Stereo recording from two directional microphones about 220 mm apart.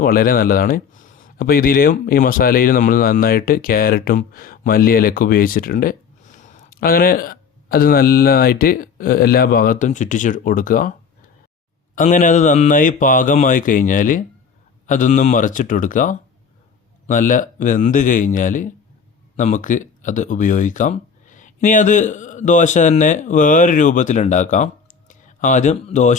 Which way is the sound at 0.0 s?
40° left (ahead or behind).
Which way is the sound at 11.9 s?
35° left (ahead or behind).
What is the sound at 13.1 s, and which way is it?
Speech, 35° left (ahead or behind).